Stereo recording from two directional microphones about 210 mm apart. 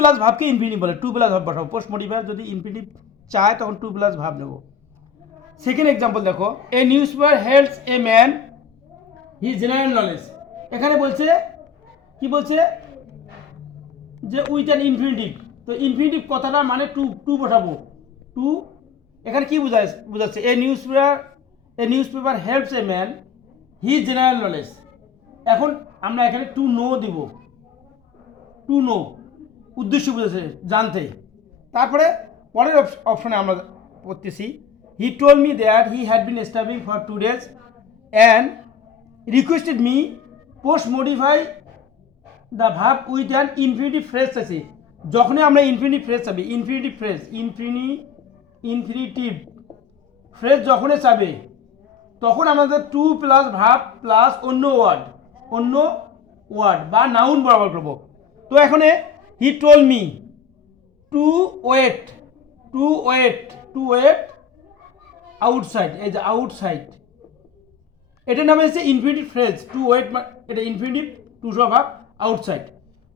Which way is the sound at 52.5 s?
25° right (ahead or behind).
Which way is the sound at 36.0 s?
25° right (ahead or behind).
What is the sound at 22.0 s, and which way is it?
A man's voice, 15° right (ahead or behind).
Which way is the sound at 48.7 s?
20° right (ahead or behind).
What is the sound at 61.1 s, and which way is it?
A man's voice, 40° right (ahead or behind).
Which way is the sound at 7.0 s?
20° right (ahead or behind).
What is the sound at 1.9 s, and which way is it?
Speech, 30° right (ahead or behind).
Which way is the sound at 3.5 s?
15° right (ahead or behind).